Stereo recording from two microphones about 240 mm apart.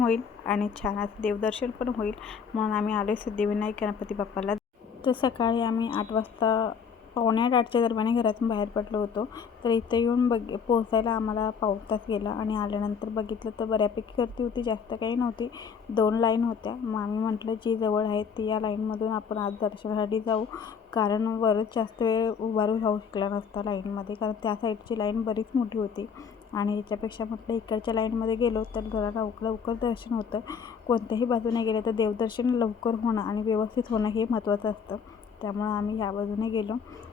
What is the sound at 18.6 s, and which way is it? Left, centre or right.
A woman's voice, centre.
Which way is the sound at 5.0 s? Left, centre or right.
Centre.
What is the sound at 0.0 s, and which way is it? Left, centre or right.
A woman's voice, centre.